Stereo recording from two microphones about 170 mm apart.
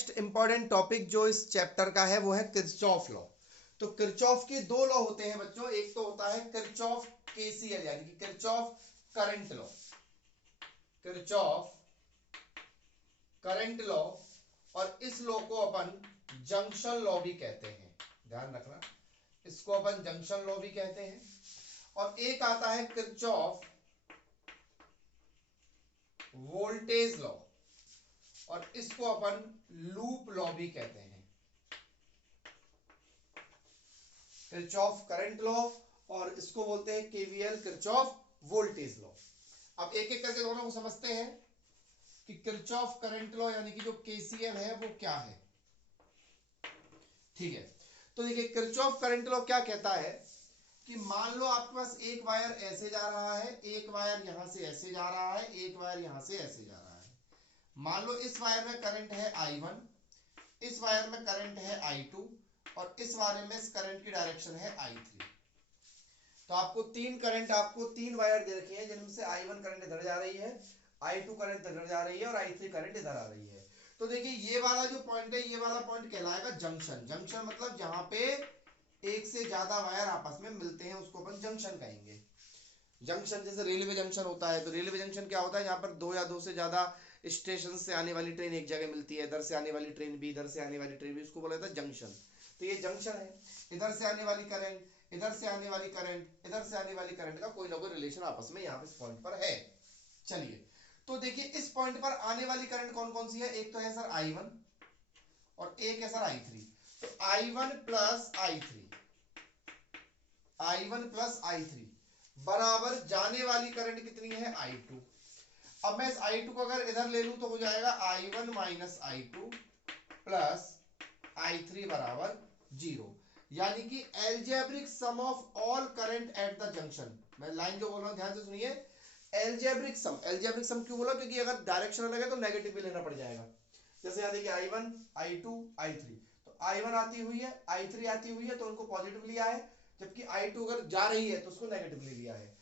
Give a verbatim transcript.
Important topic जो इस chapter का है वो है किरचॉफ लॉ। तो किरचॉफ के दो लॉ होते हैं बच्चों, एक तो होता है किरचॉफ केसीएल यानी कि Kirchhoff current law, Kirchhoff current law, और इस लॉ को अपन जंक्शन लॉ भी कहते हैं, ध्यान रखना, इसको अपन जंक्शन लॉ भी कहते हैं। और एक आता है किरचॉफ वोल्टेज लॉ, और इसको अपन लूप लॉ भी कहते हैं। किरचॉफ करंट लॉ और इसको बोलते हैं केवीएल किरचॉफ वोल्टेज लॉ। अब एक एक करके दोनों को समझते हैं कि किरचॉफ करंट लॉ यानी कि जो केसीएल है वो क्या है। ठीक है, तो देखिए किरचॉफ करंट लॉ क्या कहता है कि मान लो आपके पास एक वायर ऐसे जा रहा है, एक वायर यहां से ऐसे जा रहा है, एक वायर यहां से ऐसे जा रहा है। मान लो इस वायर में करंट है आई वन, इस वायर में करंट है आई टू, और इस वायर में इस करंट की डायरेक्शन है आई थ्री। तो आपको तीन करंट, आपको तीन वायर दे रखी है जिनमें से आई वन करंट इधर जा रही है, आई टू करंट इधर जा रही है और आई थ्री करंट इधर आ रही है। तो देखिए ये वाला जो पॉइंट है, ये वाला पॉइंट कहलाएगा जंक्शन। जंक्शन मतलब जहां पे एक से ज्यादा वायर आपस में मिलते हैं उसको अपन जंक्शन कहेंगे। जंक्शन जैसे रेलवे जंक्शन होता है, तो रेलवे जंक्शन क्या होता है, यहाँ पर दो या दो से ज्यादा स्टेशन से आने वाली ट्रेन एक जगह मिलती है, इधर से आने वाली ट्रेन भी, इधर से आने वाली ट्रेन भी, उसको बोला जाता है जंक्शन। तो ये जंक्शन है, इधर से आने वाली करंट, इधर से आने वाली करंट, इधर से आने वाली करंट का कोई ना कोई रिलेशन आपस में यहाँ पे इस पॉइंट पर है। चलिए तो देखिए इस पॉइंट पर आने वाली करंट कौन कौन सी है, एक तो है सर आई वन और एक है सर आई थ्री। तो I one plus I three, I one plus I three बराबर जाने वाली करंट कितनी है, आई टू। अब मैं इस आई टू को अगर इधर ले लूं तो हो जाएगा I one minus I two plus I three बराबर जीरो। यानी कि algebraic sum of all current at the junction, मैं लाइन जो बोल रहा हूं ध्यान से सुनिए, एल्जेब्रिक सम। एल्जेब्रिक सम क्यों बोला, क्योंकि अगर डायरेक्शन अलग है तो नेगेटिव भी लेना पड़ जाएगा। जैसे यहाँ देखिए I one, I to, I three, तो आई वन आती हुई है, आई थ्री आती हुई है, तो उनको पॉजिटिव लिया है, जबकि आई टू अगर जा रही है तो उसको नेगेटिवली लिया है।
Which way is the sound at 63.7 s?
20° right (ahead or behind).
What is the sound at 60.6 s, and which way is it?
Speech, 15° right (ahead or behind).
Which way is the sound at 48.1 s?
20° right (ahead or behind).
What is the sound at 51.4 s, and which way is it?
Speech, 20° right (ahead or behind).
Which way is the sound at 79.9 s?
15° right (ahead or behind).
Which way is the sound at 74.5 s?
20° right (ahead or behind).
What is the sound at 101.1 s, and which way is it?
Speech, 25° right (ahead or behind).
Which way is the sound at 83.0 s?
30° right (ahead or behind).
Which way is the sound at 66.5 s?
40° right (ahead or behind).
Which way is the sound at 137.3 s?
20° right (ahead or behind).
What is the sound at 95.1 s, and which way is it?
Speech, 20° right (ahead or behind).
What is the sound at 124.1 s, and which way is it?
Speech, 10° right (ahead or behind).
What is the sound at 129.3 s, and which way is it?
Speech, 25° right (ahead or behind).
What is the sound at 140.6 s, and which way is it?
A man's voice, 30° right (ahead or behind).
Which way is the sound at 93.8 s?
20° right (ahead or behind).